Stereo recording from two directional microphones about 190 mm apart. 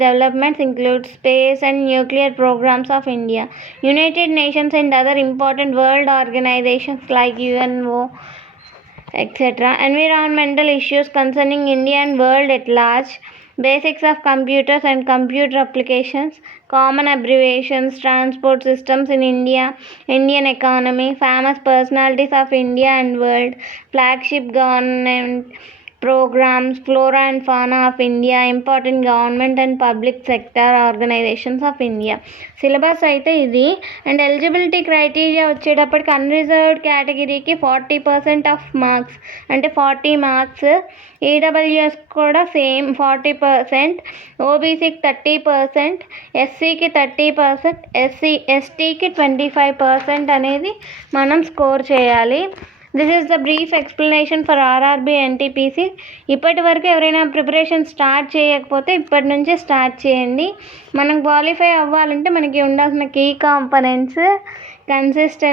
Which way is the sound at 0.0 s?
40° right (ahead or behind).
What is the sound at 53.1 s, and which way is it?
A woman's voice, 35° right (ahead or behind).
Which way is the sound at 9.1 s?
40° right (ahead or behind).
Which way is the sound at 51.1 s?
5° right (ahead or behind).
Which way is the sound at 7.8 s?
15° right (ahead or behind).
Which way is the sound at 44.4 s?
45° right (ahead or behind).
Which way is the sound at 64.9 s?
40° right (ahead or behind).